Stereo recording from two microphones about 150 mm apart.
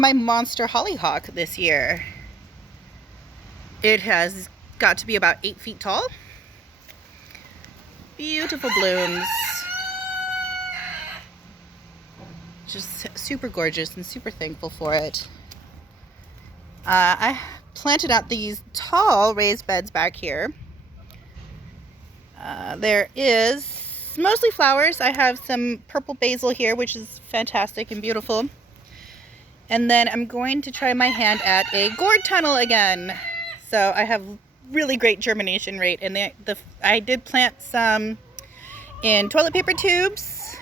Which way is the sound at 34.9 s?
60° right (ahead or behind).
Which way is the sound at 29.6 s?
10° left (ahead or behind).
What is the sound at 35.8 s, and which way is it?
Speech, 15° left (ahead or behind).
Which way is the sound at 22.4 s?
Centre (ahead or behind).